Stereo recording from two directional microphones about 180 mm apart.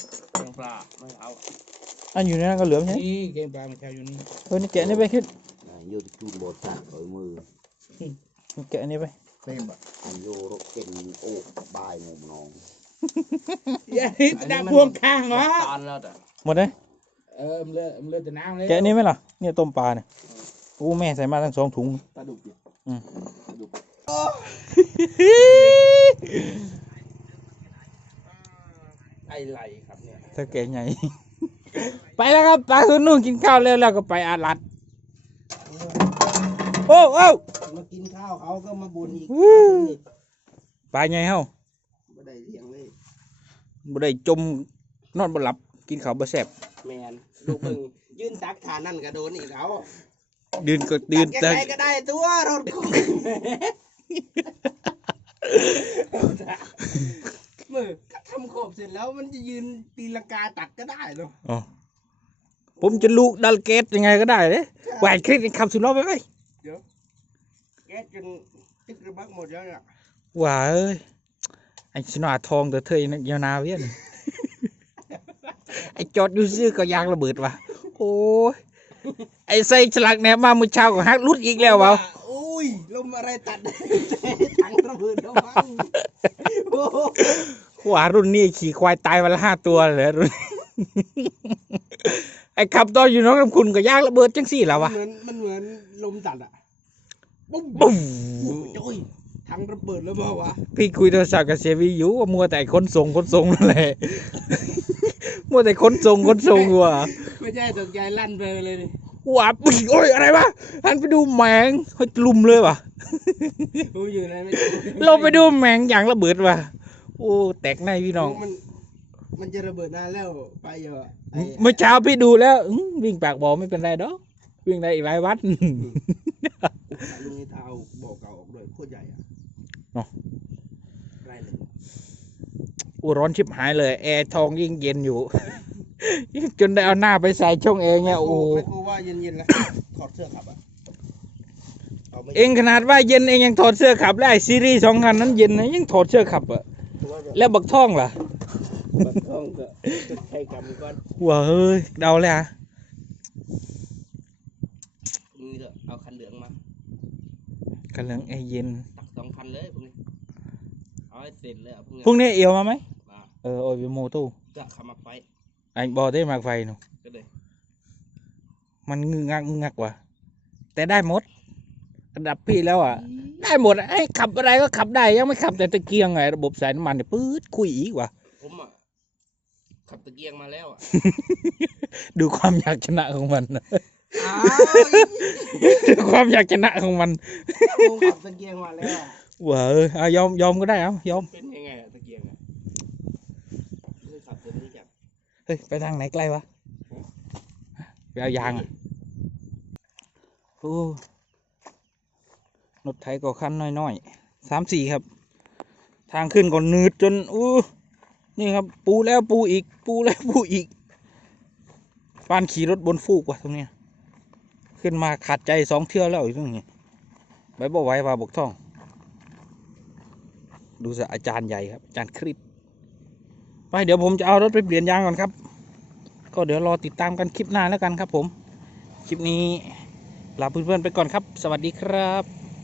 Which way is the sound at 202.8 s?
Centre (ahead or behind).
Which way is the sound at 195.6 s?
15° left (ahead or behind).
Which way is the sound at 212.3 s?
5° right (ahead or behind).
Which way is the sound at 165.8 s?
5° right (ahead or behind).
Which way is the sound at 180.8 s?
10° right (ahead or behind).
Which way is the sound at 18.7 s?
Centre (ahead or behind).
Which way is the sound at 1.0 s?
35° left (ahead or behind).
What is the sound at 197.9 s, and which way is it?
Speech, 10° right (ahead or behind).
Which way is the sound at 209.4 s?
10° right (ahead or behind).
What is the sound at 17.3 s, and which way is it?
Speech, 45° left (ahead or behind).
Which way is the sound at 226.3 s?
25° right (ahead or behind).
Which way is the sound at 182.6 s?
25° right (ahead or behind).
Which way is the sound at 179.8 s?
50° right (ahead or behind).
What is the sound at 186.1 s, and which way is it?
A man's voice, 5° right (ahead or behind).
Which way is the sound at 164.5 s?
50° right (ahead or behind).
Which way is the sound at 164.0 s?
15° right (ahead or behind).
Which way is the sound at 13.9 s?
50° left (ahead or behind).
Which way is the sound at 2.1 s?
5° left (ahead or behind).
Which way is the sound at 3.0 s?
35° left (ahead or behind).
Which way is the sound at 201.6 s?
15° left (ahead or behind).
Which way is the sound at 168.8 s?
10° right (ahead or behind).